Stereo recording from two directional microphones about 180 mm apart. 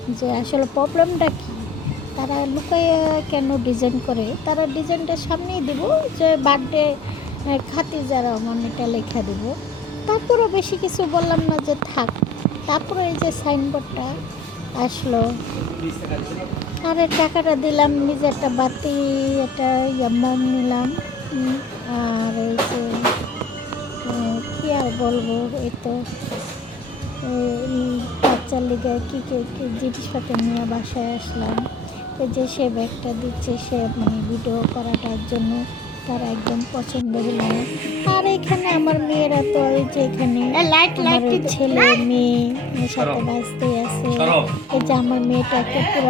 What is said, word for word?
যে আসলে প্রবলেমটা কী, তারা লুকাইয়ে কেন ডিজাইন করে। তারা ডিজাইনটা সামনেই দেবো যে বার্থডে খাতিজা রহমান এটা লেখা দেবো। তারপরও বেশি কিছু বললাম না যে থাক। তারপরে এই যে সাইনবোর্ডটা আসলো, আর টাকাটা দিলাম, নিজে একটা বাতি একটা মোম নিলাম। আর এই যে কী আর বলবো, এই তো বাচ্চার লিগে কী কী জিনিসপত্র নিয়ে বাসায় আসলাম। এই যে সে ব্যাগটা দিচ্ছে, সে মানে ভিডিও করাটার জন্য তার একদম পছন্দ হলো। আর এখানে আমার মেয়েরা তো এই যে এখানে আমার ছেলে মেয়ে সাথে বাঁচতে আছে। এই যে আমার মেয়েটাকে পুরো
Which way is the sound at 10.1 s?
25° left (ahead or behind).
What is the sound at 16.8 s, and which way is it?
Speech, 25° left (ahead or behind).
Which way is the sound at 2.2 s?
30° left (ahead or behind).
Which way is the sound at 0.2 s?
25° left (ahead or behind).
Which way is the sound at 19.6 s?
25° left (ahead or behind).